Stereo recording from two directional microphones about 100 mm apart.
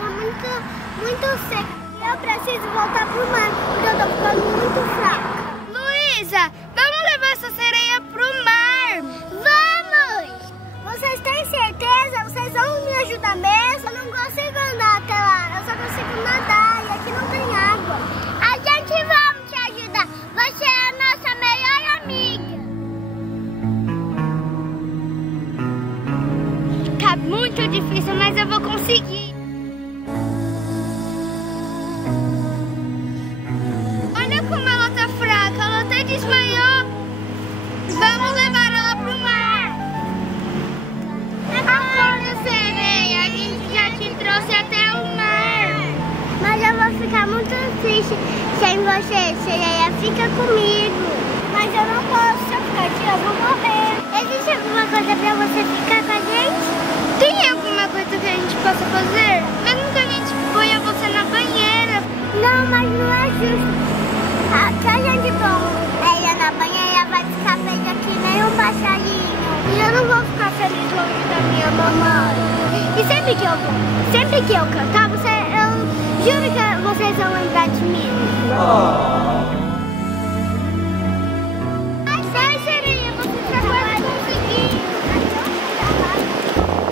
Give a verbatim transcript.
Muito, muito seco. Eu preciso voltar pro mar, porque eu tô ficando muito fraca. Luísa, vamos levar essa sereia pro mar. Vamos! Vocês têm certeza? Vocês vão me ajudar mesmo? Eu não consigo andar até lá, eu só consigo nadar e aqui não tem água. A gente vai te ajudar. Você é a nossa melhor amiga. Tá muito difícil, mas eu vou conseguir. Como ela tá fraca, ela até desmaiou. Vamos levar ela pro mar. Acorda, sereia, a gente já te trouxe até o mar. Mas eu vou ficar muito triste sem você, sereia. Fica comigo. Mas eu não posso, se eu ficar aqui eu vou morrer. Existe alguma coisa pra você ficar com a gente? Tem alguma coisa que a gente possa fazer? Mesmo que a gente ponha você na banheira. Não, mas não é justo. Se a gente pôr ela na banheira, vai ficar presa aqui nem um passarinho. E eu não vou ficar feliz longe da minha mamãe. E sempre que eu vou, sempre que eu cantar, você, eu juro que vocês vão lembrar de mim. Oh.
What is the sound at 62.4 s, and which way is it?
A child's voice, 15° left (ahead or behind).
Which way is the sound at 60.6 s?
5° left (ahead or behind).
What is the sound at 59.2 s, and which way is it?
Vehicle, 5° left (ahead or behind).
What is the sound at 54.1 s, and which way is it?
Speech, 15° left (ahead or behind).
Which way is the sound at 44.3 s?
5° left (ahead or behind).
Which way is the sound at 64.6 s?
20° left (ahead or behind).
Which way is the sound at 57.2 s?
5° left (ahead or behind).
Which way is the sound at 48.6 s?
10° left (ahead or behind).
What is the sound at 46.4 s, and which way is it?
Vehicle, 5° left (ahead or behind).